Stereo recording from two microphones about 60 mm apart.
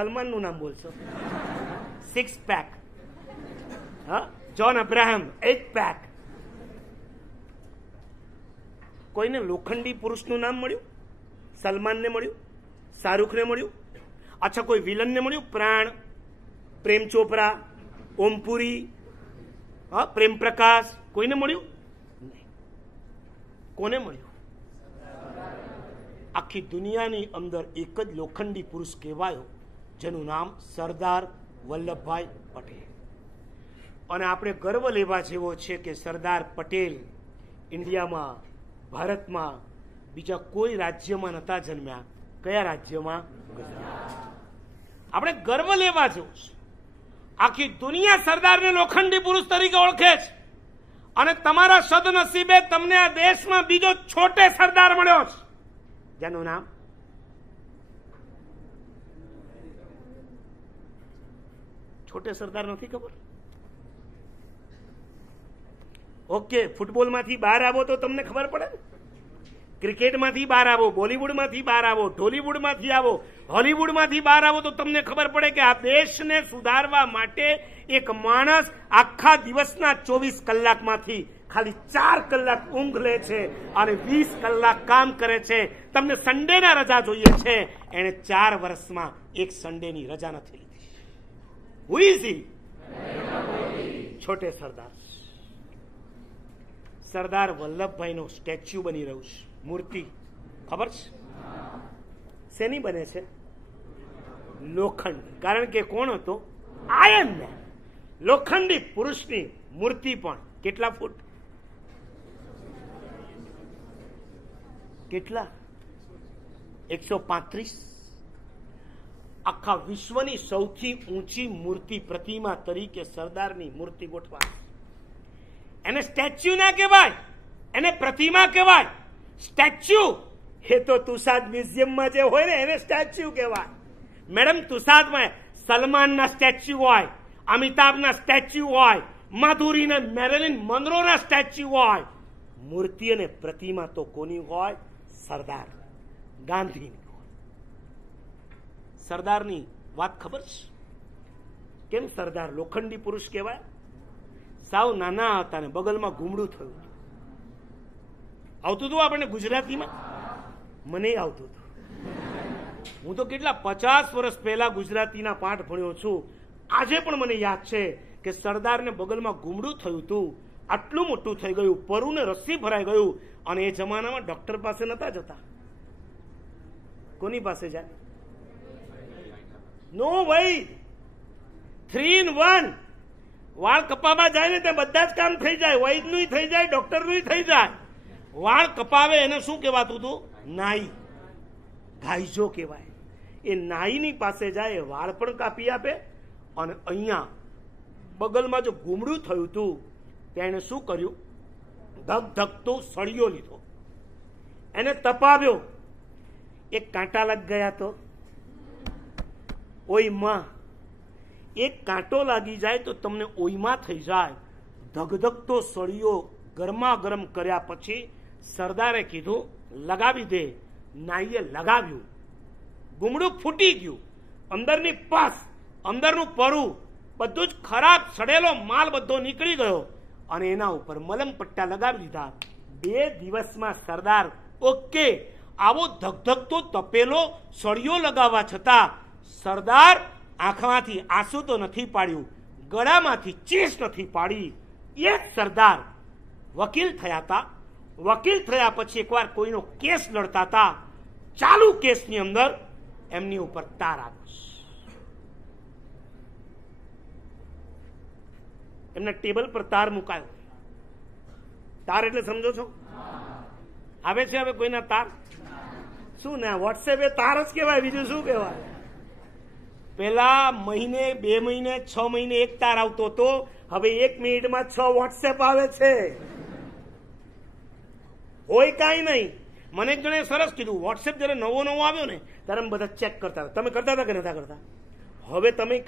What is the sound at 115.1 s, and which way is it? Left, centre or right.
Speech, right.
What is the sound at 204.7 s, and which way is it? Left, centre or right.
Speech, right.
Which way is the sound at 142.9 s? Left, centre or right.
Right.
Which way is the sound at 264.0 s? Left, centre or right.
Right.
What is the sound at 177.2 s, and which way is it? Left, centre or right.
A man's voice, right.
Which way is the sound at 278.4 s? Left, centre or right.
Right.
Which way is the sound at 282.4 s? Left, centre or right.
Right.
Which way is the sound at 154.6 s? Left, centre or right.
Right.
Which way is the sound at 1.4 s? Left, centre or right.
Centre.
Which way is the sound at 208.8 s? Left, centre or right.
Right.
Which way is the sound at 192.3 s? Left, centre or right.
Right.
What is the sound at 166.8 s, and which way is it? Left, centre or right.
Speech, right.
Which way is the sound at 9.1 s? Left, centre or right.
Right.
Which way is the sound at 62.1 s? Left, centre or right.
Centre.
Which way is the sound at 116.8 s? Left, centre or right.
Right.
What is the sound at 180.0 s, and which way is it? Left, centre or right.
A man's voice, right.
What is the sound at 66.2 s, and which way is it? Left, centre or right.
A man's voice, right.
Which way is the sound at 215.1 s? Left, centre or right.
Right.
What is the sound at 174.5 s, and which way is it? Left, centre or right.
A man's voice, right.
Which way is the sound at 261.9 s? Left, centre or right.
Right.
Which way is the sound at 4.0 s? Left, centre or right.
Right.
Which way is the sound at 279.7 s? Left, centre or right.
Centre.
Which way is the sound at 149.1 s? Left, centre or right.
Centre.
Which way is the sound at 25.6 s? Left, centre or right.
Right.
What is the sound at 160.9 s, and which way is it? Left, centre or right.
A man's voice, right.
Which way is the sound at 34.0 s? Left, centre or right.
Centre.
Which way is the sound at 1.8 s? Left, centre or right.
Right.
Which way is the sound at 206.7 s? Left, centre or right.
Right.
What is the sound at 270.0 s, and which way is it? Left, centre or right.
Speech, right.